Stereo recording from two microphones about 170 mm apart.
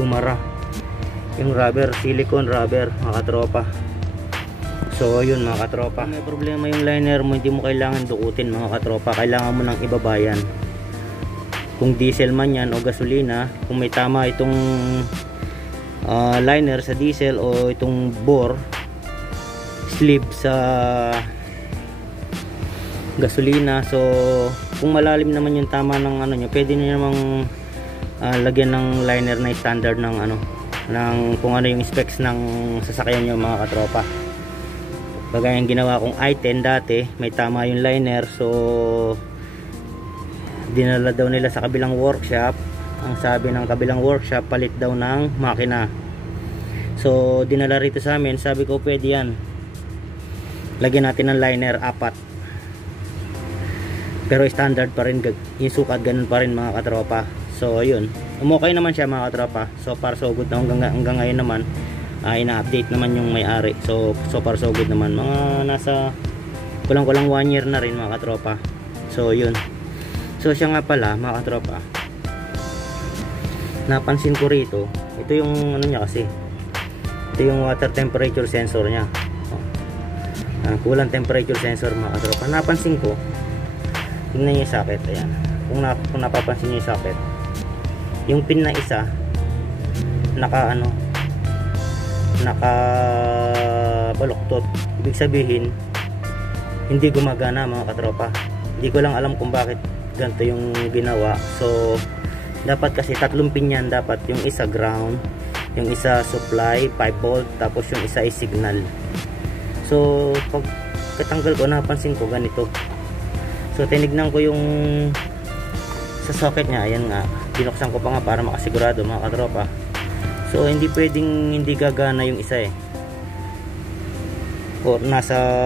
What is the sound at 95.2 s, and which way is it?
Speech, 15° left (ahead or behind).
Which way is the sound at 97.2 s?
15° left (ahead or behind).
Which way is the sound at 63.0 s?
35° left (ahead or behind).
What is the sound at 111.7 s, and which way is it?
Speech, 15° left (ahead or behind).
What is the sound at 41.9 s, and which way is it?
Speech, 10° left (ahead or behind).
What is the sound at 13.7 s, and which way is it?
Speech, centre (ahead or behind).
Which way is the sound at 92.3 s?
Centre (ahead or behind).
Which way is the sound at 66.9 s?
30° left (ahead or behind).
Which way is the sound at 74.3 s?
20° left (ahead or behind).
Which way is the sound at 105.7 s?
15° left (ahead or behind).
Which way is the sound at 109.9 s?
20° left (ahead or behind).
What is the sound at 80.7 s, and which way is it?
Speech, 15° left (ahead or behind).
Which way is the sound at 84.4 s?
15° left (ahead or behind).